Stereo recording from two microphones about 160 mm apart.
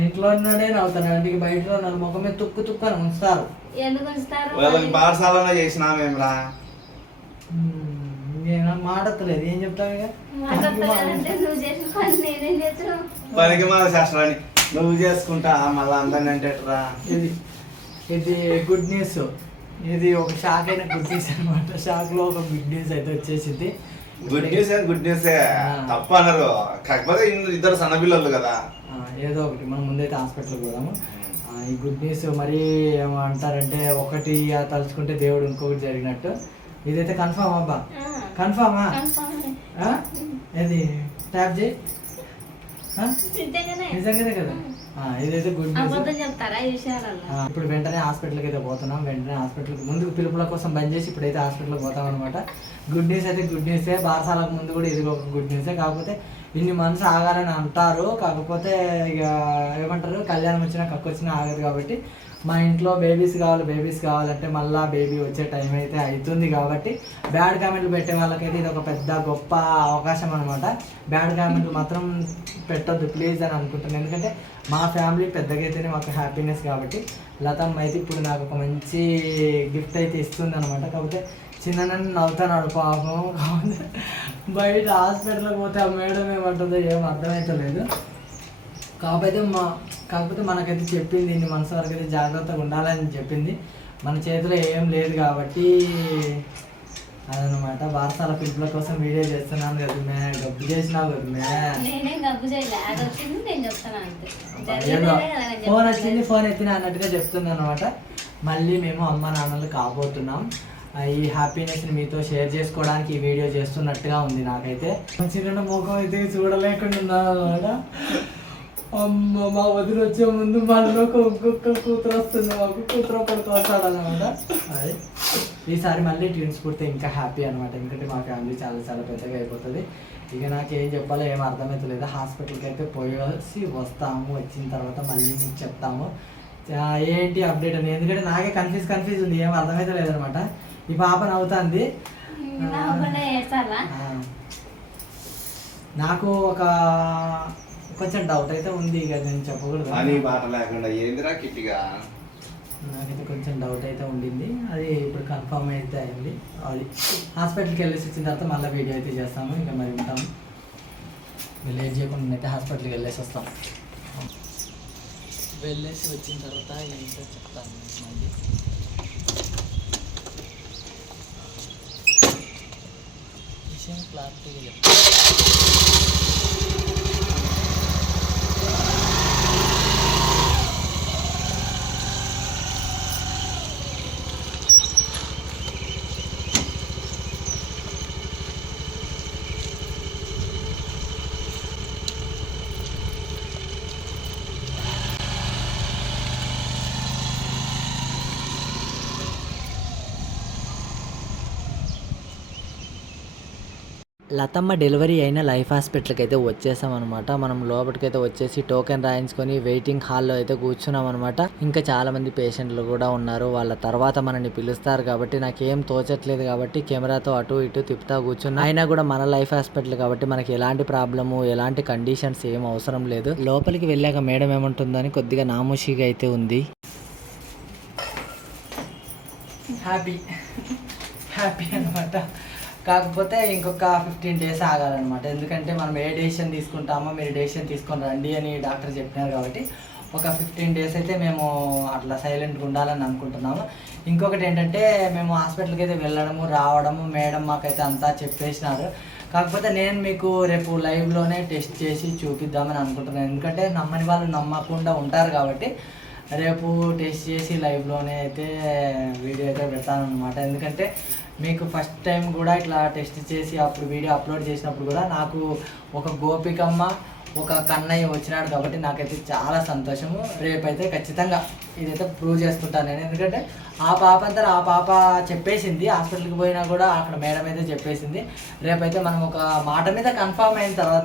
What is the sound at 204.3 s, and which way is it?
Speech, 40° right (ahead or behind).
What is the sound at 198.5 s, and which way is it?
Lawn mower, centre (ahead or behind).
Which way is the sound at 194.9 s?
Centre (ahead or behind).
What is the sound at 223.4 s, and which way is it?
A man's voice, 50° right (ahead or behind).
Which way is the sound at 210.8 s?
30° right (ahead or behind).